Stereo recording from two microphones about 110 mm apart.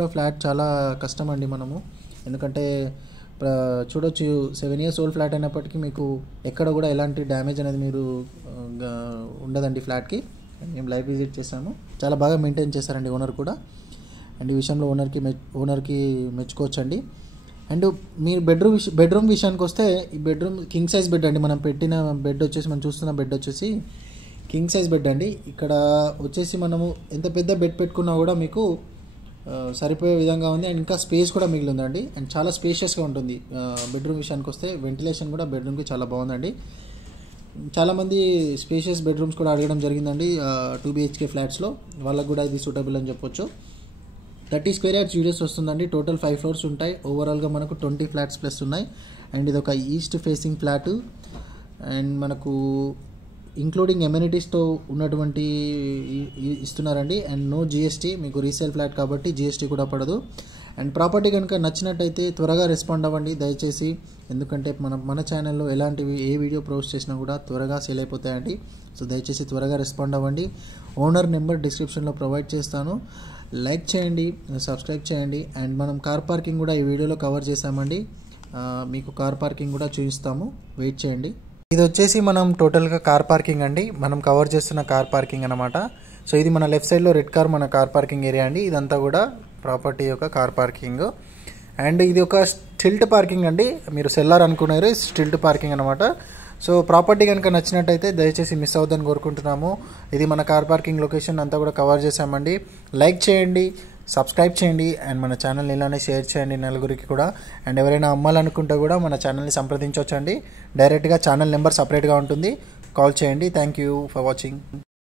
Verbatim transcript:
Flat చాలా కష్టం అండి మనము, ఎందుకంటే చూడొచ్చు సెవెన్ ఇయర్స్ ఓల్డ్ ఫ్లాట్ అయినప్పటికీ మీకు ఎక్కడ కూడా ఎలాంటి డ్యామేజ్ అనేది మీరు ఉండదండి ఫ్లాట్కి. మేము లైవ్ విజిట్ చేసాము, చాలా బాగా మెయింటైన్ చేశారండి ఓనర్ కూడా. అండ్ ఈ విషయంలో ఓనర్కి మె ఓనర్కి మెచ్చుకోవచ్చండి. అండ్ మీరు బెడ్రూమ్ విష బెడ్రూమ్ విషయానికి వస్తే ఈ బెడ్రూమ్ కింగ్ సైజ్ బెడ్ అండి. మనం పెట్టిన బెడ్ వచ్చేసి మనం చూస్తున్న బెడ్ వచ్చేసి కింగ్ సైజ్ బెడ్ అండి. ఇక్కడ వచ్చేసి మనము ఎంత పెద్ద బెడ్ పెట్టుకున్నా కూడా మీకు సరిపోయే విధంగా ఉంది. అండ్ ఇంకా స్పేస్ కూడా మిగిలి ఉందండి. అండ్ చాలా స్పేషియస్గా ఉంటుంది. బెడ్రూమ్ విషయానికి వస్తే వెంటిలేషన్ కూడా బెడ్రూమ్కి చాలా బాగుందండి. చాలామంది స్పేషియస్ బెడ్రూమ్స్ కూడా అడగడం జరిగిందండి టూ బిహెచ్కే ఫ్లాట్స్లో, వాళ్ళకు కూడా ఇది సూటబుల్ అని చెప్పొచ్చు. థర్టీ స్క్వేర్ యార్డ్స్ యూడిఎస్ వస్తుందండి. టోటల్ ఫైవ్ ఫ్లోర్స్ ఉంటాయి. ఓవరాల్గా మనకు ట్వంటీ ఫ్లాట్స్ ప్లస్ ఉన్నాయి. అండ్ ఇది ఒక ఈస్ట్ ఫేసింగ్ ఫ్లాట్. అండ్ మనకు ఇంక్లూడింగ్ ఎమ్యూనిటీస్తో ఉన్నటువంటి ఇస్తున్నారండి. అండ్ నో జిఎస్టీ, మీకు రీసేల్ ఫ్లాట్ కాబట్టి జిఎస్టీ కూడా పడదు. అండ్ ప్రాపర్టీ కనుక నచ్చినట్టయితే త్వరగా రెస్పాండ్ అవ్వండి దయచేసి, ఎందుకంటే మన మన ఛానల్లో ఎలాంటివి ఏ వీడియో పోస్ట్ చేసినా కూడా త్వరగా సేల్ అయిపోతాయండి. సో దయచేసి త్వరగా రెస్పాండ్ అవ్వండి. ఓనర్ నెంబర్ డిస్క్రిప్షన్లో ప్రొవైడ్ చేస్తాను. లైక్ చేయండి, సబ్స్క్రైబ్ చేయండి. అండ్ మనం కార్ పార్కింగ్ కూడా ఈ వీడియోలో కవర్ చేసామండి. మీకు కార్ పార్కింగ్ కూడా చూపిస్తాము, వెయిట్ చేయండి. ఇది వచ్చేసి మనం టోటల్గా కార్ పార్కింగ్ అండి, మనం కవర్ చేస్తున్న కార్ పార్కింగ్ అనమాట. సో ఇది మన లెఫ్ట్ సైడ్లో రెడ్ కార్ మన కార్ పార్కింగ్ ఏరియా అండి. ఇదంతా కూడా ప్రాపర్టీ యొక్క కార్ పార్కింగ్. అండ్ ఇది ఒక స్టిల్ట్ పార్కింగ్ అండి, మీరు సెల్లార్ అనుకున్నారు, స్టిల్ట్ పార్కింగ్ అనమాట. సో ప్రాపర్టీ కనుక నచ్చినట్టయితే దయచేసి మిస్ అవుతుందని కోరుకుంటున్నాము. ఇది మన కార్ పార్కింగ్ లొకేషన్ అంతా కూడా కవర్ చేసామండి. లైక్ చేయండి, సబ్స్క్రైబ్ చేయండి. అండ్ మన ఛానల్ని ఇలానే షేర్ చేయండి నలుగురికి కూడా. అండ్ ఎవరైనా అమ్మాలనుకుంటే కూడా మన ఛానల్ని సంప్రదించవచ్చండి. డైరెక్ట్గా ఛానల్ నెంబర్ సపరేట్గా ఉంటుంది, కాల్ చేయండి. Thank you for watching.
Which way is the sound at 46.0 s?
55° right (ahead or behind).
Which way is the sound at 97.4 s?
30° right (ahead or behind).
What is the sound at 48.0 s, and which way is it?
Speech, 35° right (ahead or behind).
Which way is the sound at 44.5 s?
55° right (ahead or behind).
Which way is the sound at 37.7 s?
55° right (ahead or behind).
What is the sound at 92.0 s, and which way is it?
Speech, 15° right (ahead or behind).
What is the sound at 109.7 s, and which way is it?
Speech, 20° right (ahead or behind).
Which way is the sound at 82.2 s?
20° right (ahead or behind).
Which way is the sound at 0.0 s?
35° right (ahead or behind).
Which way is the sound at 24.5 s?
50° right (ahead or behind).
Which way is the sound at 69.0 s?
45° right (ahead or behind).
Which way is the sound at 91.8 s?
20° right (ahead or behind).